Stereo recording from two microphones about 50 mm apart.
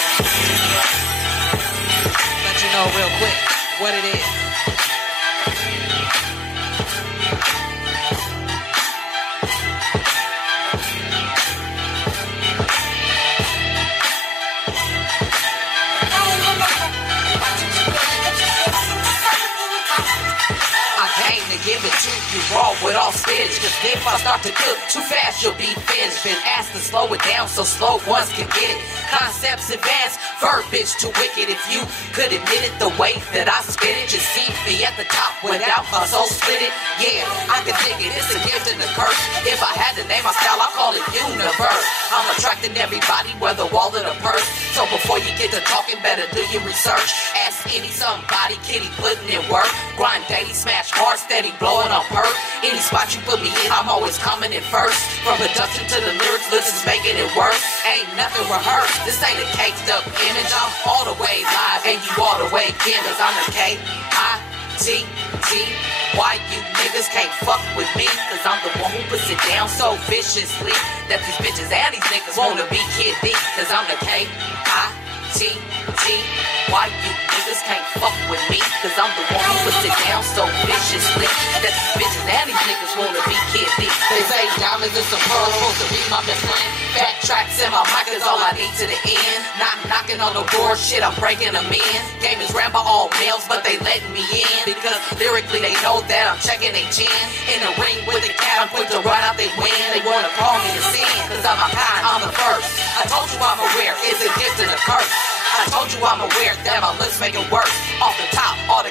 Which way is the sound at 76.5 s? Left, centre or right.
Centre.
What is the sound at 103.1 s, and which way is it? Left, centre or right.
Music, left.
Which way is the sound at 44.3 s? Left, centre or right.
Centre.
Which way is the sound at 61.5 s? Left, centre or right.
Left.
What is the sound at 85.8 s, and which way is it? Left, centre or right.
Music, centre.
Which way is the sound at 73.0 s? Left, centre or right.
Left.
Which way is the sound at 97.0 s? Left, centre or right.
Left.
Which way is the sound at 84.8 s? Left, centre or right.
Centre.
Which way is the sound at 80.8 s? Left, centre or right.
Centre.